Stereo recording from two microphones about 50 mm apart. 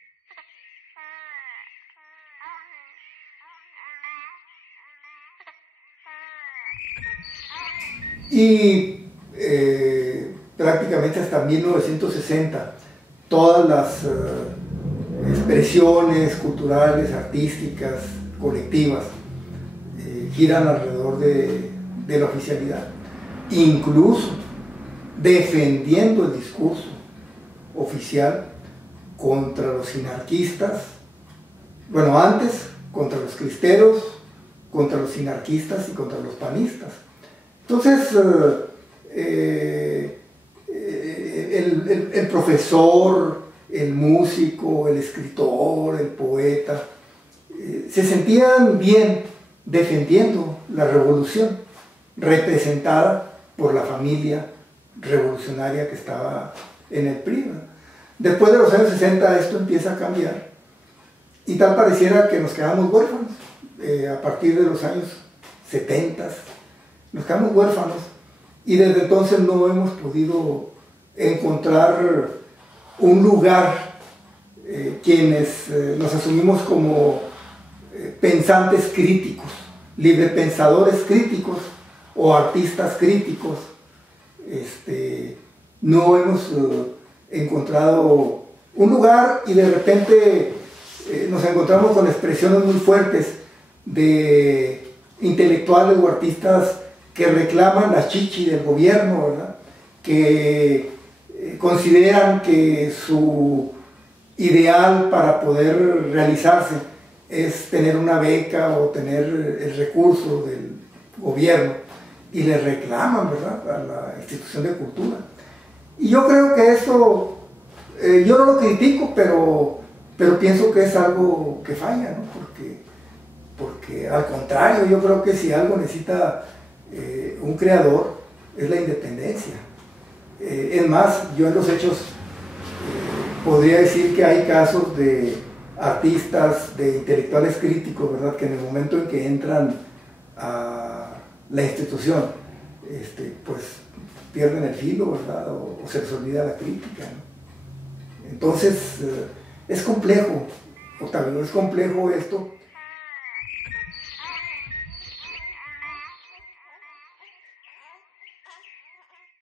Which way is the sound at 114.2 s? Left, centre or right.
Centre.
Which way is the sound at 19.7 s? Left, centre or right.
Right.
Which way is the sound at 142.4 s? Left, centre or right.
Right.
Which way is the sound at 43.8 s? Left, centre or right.
Centre.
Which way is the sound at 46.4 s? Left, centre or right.
Centre.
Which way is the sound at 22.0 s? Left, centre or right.
Centre.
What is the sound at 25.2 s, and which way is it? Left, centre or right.
Speech, centre.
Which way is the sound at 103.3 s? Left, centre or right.
Right.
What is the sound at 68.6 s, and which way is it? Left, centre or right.
Speech, centre.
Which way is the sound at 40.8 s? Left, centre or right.
Centre.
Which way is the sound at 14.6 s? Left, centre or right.
Right.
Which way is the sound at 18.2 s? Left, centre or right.
Centre.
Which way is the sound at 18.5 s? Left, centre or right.
Centre.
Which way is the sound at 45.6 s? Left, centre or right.
Centre.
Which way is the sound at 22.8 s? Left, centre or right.
Centre.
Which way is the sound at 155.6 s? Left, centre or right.
Centre.